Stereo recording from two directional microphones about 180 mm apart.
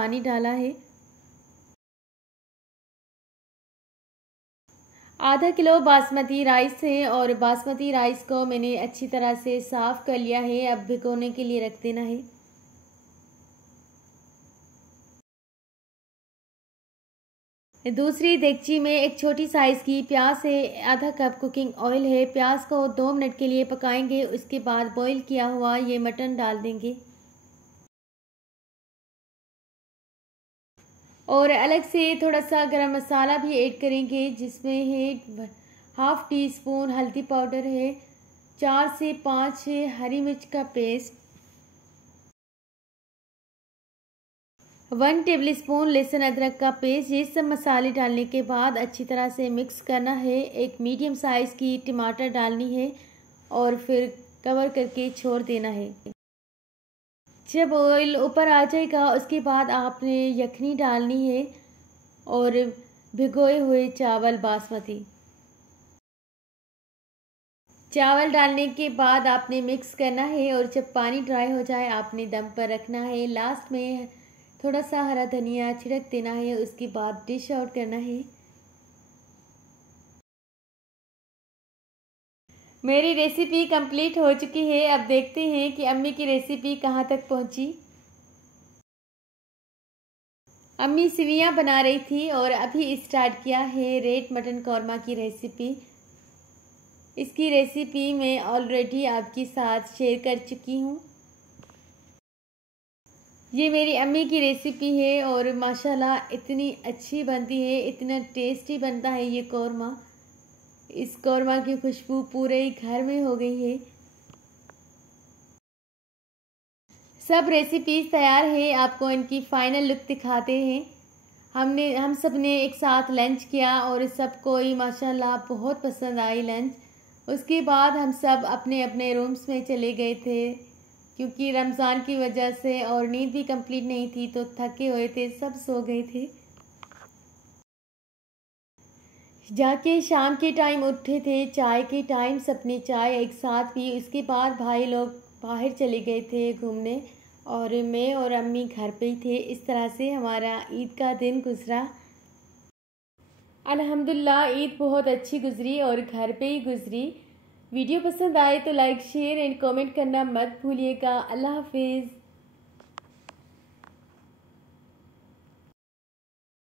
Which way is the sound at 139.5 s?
30° right (ahead or behind).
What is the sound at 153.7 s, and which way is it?
A woman's voice, 25° right (ahead or behind).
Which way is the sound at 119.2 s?
25° right (ahead or behind).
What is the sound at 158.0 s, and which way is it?
A woman's voice, 25° right (ahead or behind).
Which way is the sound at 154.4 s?
50° right (ahead or behind).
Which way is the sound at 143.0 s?
30° right (ahead or behind).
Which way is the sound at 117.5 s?
25° right (ahead or behind).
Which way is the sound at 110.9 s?
30° right (ahead or behind).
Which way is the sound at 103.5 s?
25° right (ahead or behind).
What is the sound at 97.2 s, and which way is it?
A woman's voice, 35° right (ahead or behind).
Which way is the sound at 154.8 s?
25° right (ahead or behind).